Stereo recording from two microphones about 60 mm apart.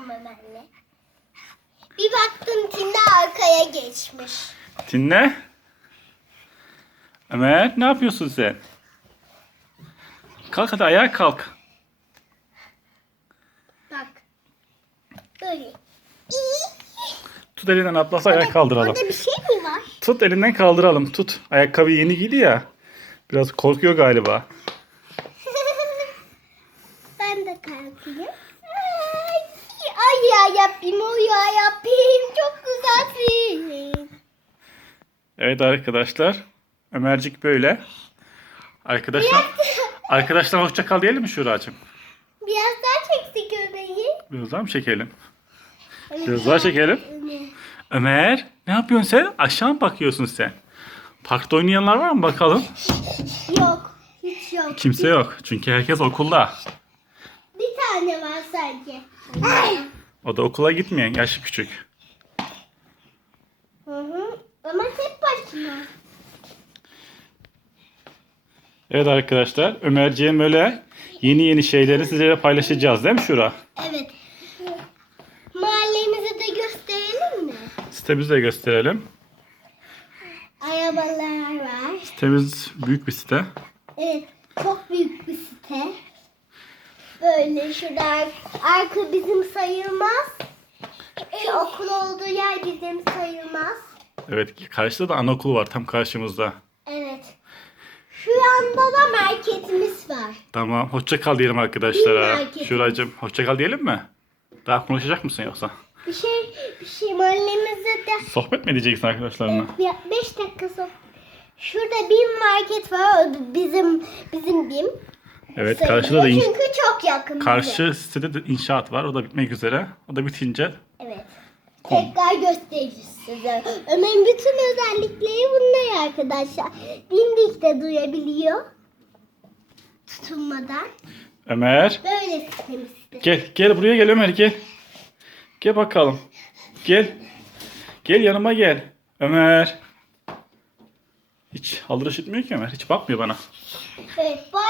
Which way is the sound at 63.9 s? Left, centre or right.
Right.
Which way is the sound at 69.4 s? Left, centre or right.
Right.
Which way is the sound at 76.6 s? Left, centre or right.
Right.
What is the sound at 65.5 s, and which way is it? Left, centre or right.
Speech, right.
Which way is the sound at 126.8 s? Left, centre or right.
Centre.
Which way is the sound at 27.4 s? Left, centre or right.
Right.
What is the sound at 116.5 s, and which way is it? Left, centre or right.
A child's voice, right.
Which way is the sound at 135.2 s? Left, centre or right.
Centre.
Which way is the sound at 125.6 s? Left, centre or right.
Right.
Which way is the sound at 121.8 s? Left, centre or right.
Centre.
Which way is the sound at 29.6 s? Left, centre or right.
Right.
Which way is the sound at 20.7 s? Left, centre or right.
Right.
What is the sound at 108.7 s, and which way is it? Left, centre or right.
Speech, right.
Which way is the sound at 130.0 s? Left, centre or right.
Right.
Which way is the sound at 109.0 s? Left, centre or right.
Right.